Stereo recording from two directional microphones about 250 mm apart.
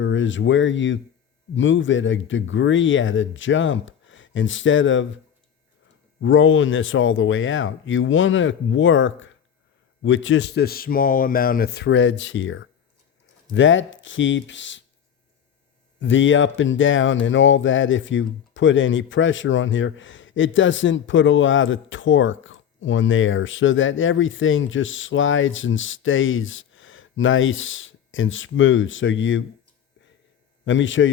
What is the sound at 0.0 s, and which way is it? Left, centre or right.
Speech, left.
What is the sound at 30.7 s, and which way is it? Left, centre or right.
Speech, left.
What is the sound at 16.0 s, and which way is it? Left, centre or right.
Speech, left.